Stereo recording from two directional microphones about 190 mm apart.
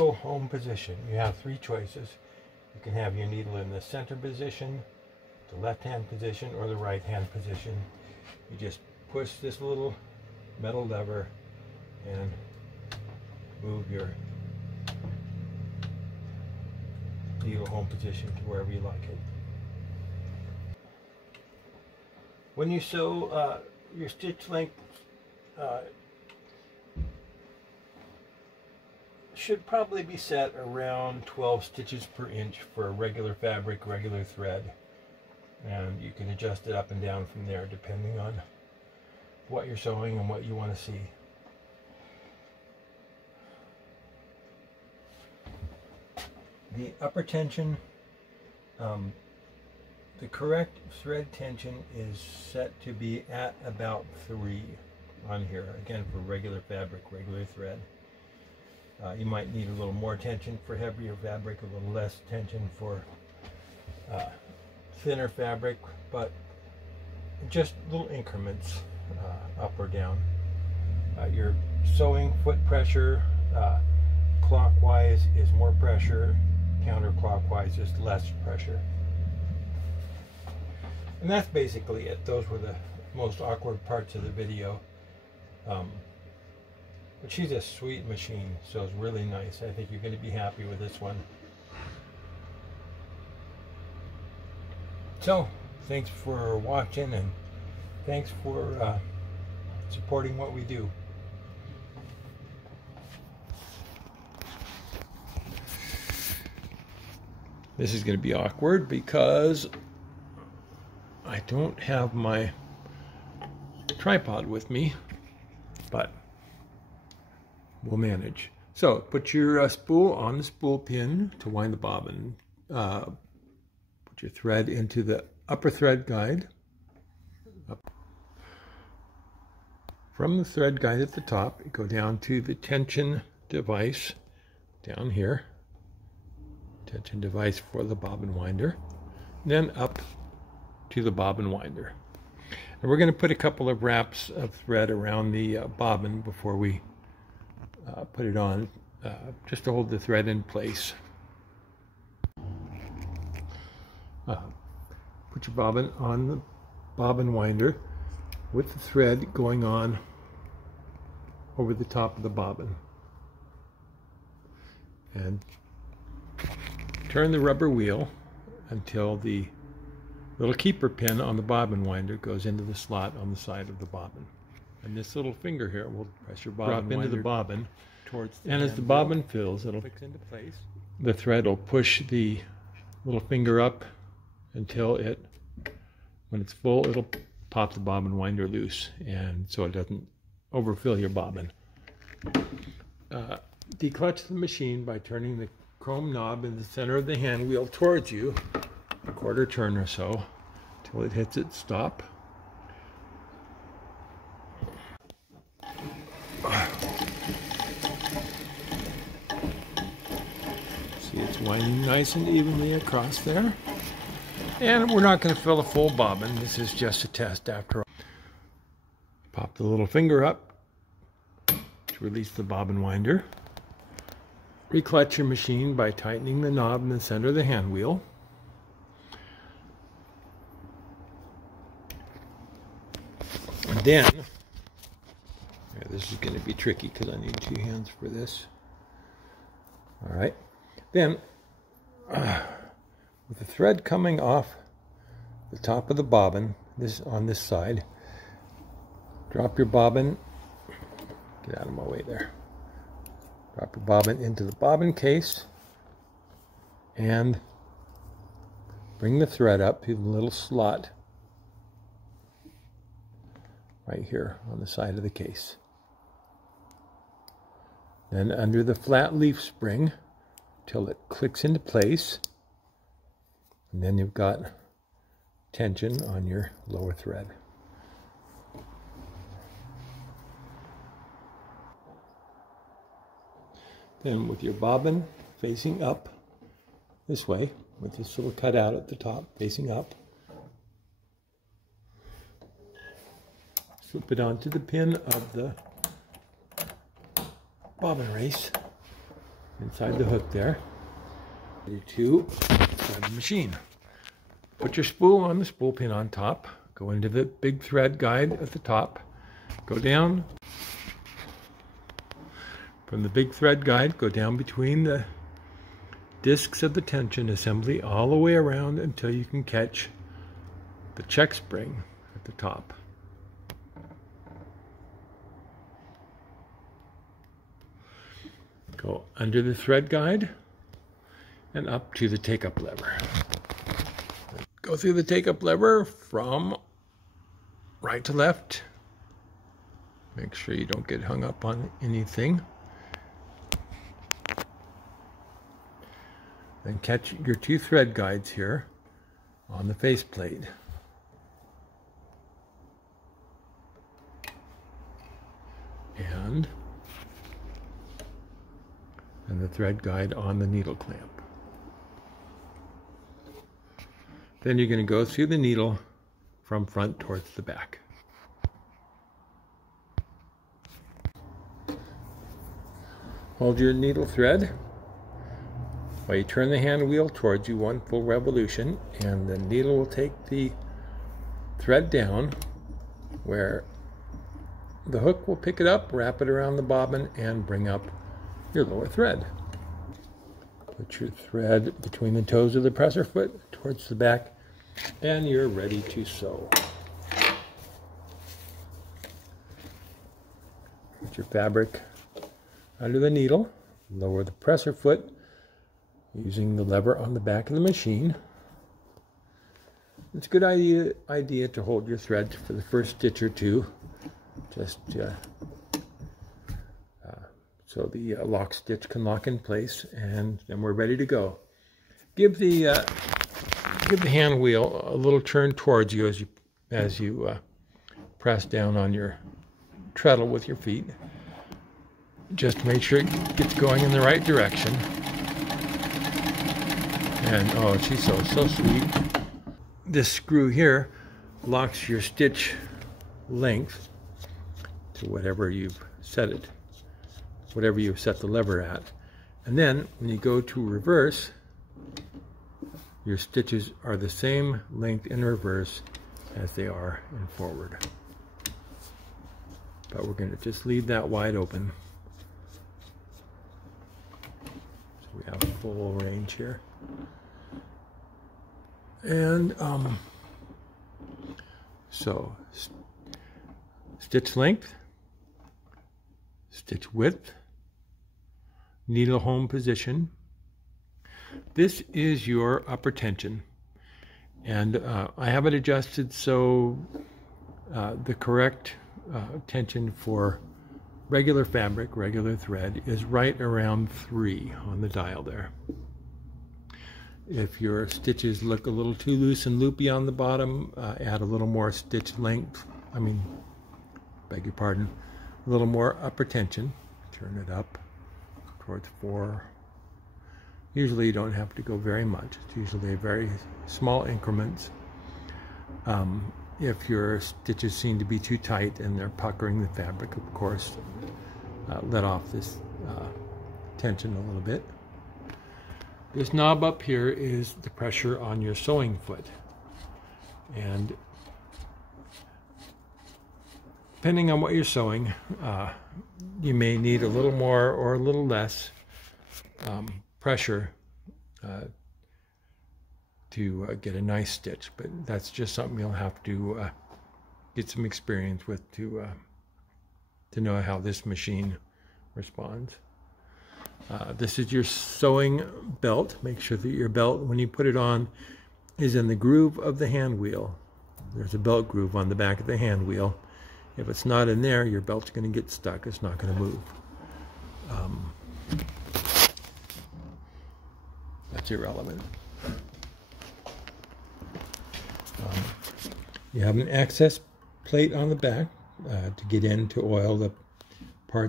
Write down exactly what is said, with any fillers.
Home position. You have three choices. You can have your needle in the center position, the left hand position, or the right hand position. You just push this little metal lever and move your needle home position to wherever you like it. When you sew, uh, your stitch length uh, should probably be set around twelve stitches per inch for regular fabric, regular thread, and you can adjust it up and down from there depending on what you're sewing and what you want to see. The upper tension, um, the correct thread tension is set to be at about three on here, again for regular fabric, regular thread. Uh, you might need a little more tension for heavier fabric, a little less tension for uh, thinner fabric, but just little increments uh, up or down. Uh, your sewing foot pressure uh, clockwise is more pressure, counterclockwise is less pressure. And that's basically it. Those were the most awkward parts of the video. Um, But she's a sweet machine, so it's really nice. I think you're going to be happy with this one. So, thanks for watching, and thanks for uh, supporting what we do. This is going to be awkward because I don't have my tripod with me, but we'll manage. So put your uh, spool on the spool pin to wind the bobbin. Uh, put your thread into the upper thread guide. Up. From the thread guide at the top, you go down to the tension device down here. Tension device for the bobbin winder. Then up to the bobbin winder. And we're going to put a couple of wraps of thread around the uh, bobbin before we Uh, put it on, uh, just to hold the thread in place. Uh, put your bobbin on the bobbin winder with the thread going on over the top of the bobbin. And turn the rubber wheel until the little keeper pin on the bobbin winder goes into the slot on the side of the bobbin. And this little finger here will press your bobbin drop into the bobbin towards the and as the bobbin fills, it'll fix into place. The thread will push the little finger up until it, when it's full, it'll pop the bobbin winder loose, and so it doesn't overfill your bobbin. Uh, declutch the machine by turning the chrome knob in the center of the hand wheel towards you, a quarter turn or so, till it hits its stop. See, it's winding nice and evenly across there. And we're not going to fill a full bobbin. This is just a test after all. Pop the little finger up to release the bobbin winder. Reclutch your machine by tightening the knob in the center of the hand wheel. And then, yeah, this is going to be tricky because I need two hands for this. All right. Then, uh, with the thread coming off the top of the bobbin, this on this side, drop your bobbin, get out of my way there, drop your bobbin into the bobbin case and bring the thread up to the little slot right here on the side of the case. Then under the flat leaf spring till it clicks into place, and then you've got tension on your lower thread. Then with your bobbin facing up this way, with this little cutout at the top facing up, Slip it onto the pin of the bobbin race inside the hook there. Ready to start the machine. Put your spool on the spool pin on top. Go into the big thread guide at the top. Go down. From the big thread guide, go down between the discs of the tension assembly all the way around until you can catch the check spring at the top. Go under the thread guide and up to the take-up lever. Go through the take-up lever from right to left. Make sure you don't get hung up on anything. Then catch your two thread guides here on the faceplate. And, and the thread guide on the needle clamp. Then you're going to go through the needle from front towards the back. Hold your needle thread while you turn the hand wheel towards you one full revolution, and the needle will take the thread down where the hook will pick it up, wrap it around the bobbin, and bring up your lower thread. Put your thread between the toes of the presser foot towards the back, and you're ready to sew. Put your fabric under the needle, lower the presser foot using the lever on the back of the machine. It's a good idea, idea to hold your thread for the first stitch or two, just uh, uh, so the uh, lock stitch can lock in place, and then we're ready to go. Give the uh, give the hand wheel a little turn towards you as you as you uh, press down on your treadle with your feet. Just make sure it gets going in the right direction. And oh, she's so so sweet. This screw here locks your stitch length to whatever you've set it, whatever you've set the lever at. And then when you go to reverse, your stitches are the same length in reverse as they are in forward. But we're going to just leave that wide open so we have full range here. And um, so st stitch length, stitch width, needle home position. This is your upper tension, and uh, I have it adjusted so uh, the correct uh, tension for regular fabric, regular thread, is right around three on the dial there. If your stitches look a little too loose and loopy on the bottom, uh, add a little more stitch length, I mean, beg your pardon, a little more upper tension. Turn it up towards four. Usually you don't have to go very much. It's usually very small increments. Um, if your stitches seem to be too tight and they're puckering the fabric, of course, uh, let off this uh, tension a little bit. This knob up here is the pressure on your sewing foot, and depending on what you're sewing, uh, you may need a little more or a little less um, pressure uh, to uh, get a nice stitch, but that's just something you'll have to uh, get some experience with to uh, to know how this machine responds. Uh, this is your sewing belt. Make sure that your belt, when you put it on, is in the groove of the hand wheel. There's a belt groove on the back of the hand wheel. If it's not in there, your belt's going to get stuck. It's not going to move. Um, that's irrelevant. Um, you have an access plate on the back uh, to get in to oil the parts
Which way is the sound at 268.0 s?
10° right (ahead or behind).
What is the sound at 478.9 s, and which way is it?
Speech, 5° left (ahead or behind).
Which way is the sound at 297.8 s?
45° right (ahead or behind).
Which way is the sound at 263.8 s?
10° right (ahead or behind).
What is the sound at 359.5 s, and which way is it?
Speech, 5° right (ahead or behind).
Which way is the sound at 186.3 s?
5° left (ahead or behind).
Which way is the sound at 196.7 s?
10° left (ahead or behind).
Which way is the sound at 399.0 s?
60° left (ahead or behind).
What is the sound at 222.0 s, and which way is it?
Speech, centre (ahead or behind).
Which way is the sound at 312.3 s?
15° left (ahead or behind).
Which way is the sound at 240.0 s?
15° right (ahead or behind).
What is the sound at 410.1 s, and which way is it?
Speech, 15° left (ahead or behind).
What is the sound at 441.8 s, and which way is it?
Speech, centre (ahead or behind).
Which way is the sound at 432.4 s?
5° left (ahead or behind).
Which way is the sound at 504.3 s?
20° left (ahead or behind).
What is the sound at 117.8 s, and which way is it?
Speech, 10° left (ahead or behind).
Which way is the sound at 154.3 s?
25° right (ahead or behind).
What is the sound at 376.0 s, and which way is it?
Speech, 5° left (ahead or behind).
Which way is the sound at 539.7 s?
Centre (ahead or behind).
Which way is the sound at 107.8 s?
Centre (ahead or behind).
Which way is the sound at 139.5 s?
Centre (ahead or behind).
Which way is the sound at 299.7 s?
40° right (ahead or behind).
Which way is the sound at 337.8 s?
5° left (ahead or behind).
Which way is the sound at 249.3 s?
5° right (ahead or behind).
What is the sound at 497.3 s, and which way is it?
Speech, 20° left (ahead or behind).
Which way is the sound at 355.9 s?
Centre (ahead or behind).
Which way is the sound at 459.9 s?
10° left (ahead or behind).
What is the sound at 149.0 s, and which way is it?
Speech, centre (ahead or behind).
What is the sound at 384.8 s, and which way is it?
Speech, 5° left (ahead or behind).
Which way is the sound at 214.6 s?
10° left (ahead or behind).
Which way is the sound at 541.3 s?
10° left (ahead or behind).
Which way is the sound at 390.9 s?
15° left (ahead or behind).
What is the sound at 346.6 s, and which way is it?
Speech, 10° left (ahead or behind).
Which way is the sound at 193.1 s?
Centre (ahead or behind).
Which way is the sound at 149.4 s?
10° right (ahead or behind).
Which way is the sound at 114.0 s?
Centre (ahead or behind).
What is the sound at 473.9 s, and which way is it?
Speech, 5° left (ahead or behind).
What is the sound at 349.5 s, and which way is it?
Speech, 10° left (ahead or behind).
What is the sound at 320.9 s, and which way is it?
Speech, 10° left (ahead or behind).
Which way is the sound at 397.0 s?
55° left (ahead or behind).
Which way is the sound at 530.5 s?
10° left (ahead or behind).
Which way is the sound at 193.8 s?
20° left (ahead or behind).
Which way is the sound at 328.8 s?
10° left (ahead or behind).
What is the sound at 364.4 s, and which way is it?
Speech, 5° right (ahead or behind).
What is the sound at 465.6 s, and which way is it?
Speech, 20° left (ahead or behind).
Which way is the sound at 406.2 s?
20° left (ahead or behind).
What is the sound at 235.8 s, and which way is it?
Speech, 5° right (ahead or behind).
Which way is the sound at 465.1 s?
15° left (ahead or behind).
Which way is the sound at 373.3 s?
20° left (ahead or behind).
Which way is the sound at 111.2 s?
Centre (ahead or behind).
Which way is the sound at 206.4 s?
10° right (ahead or behind).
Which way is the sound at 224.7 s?
15° left (ahead or behind).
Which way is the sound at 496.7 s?
5° left (ahead or behind).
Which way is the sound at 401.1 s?
15° left (ahead or behind).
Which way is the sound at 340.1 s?
Centre (ahead or behind).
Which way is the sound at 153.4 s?
25° right (ahead or behind).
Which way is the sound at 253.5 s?
5° right (ahead or behind).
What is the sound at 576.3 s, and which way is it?
Speech, 15° left (ahead or behind).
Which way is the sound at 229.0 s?
10° left (ahead or behind).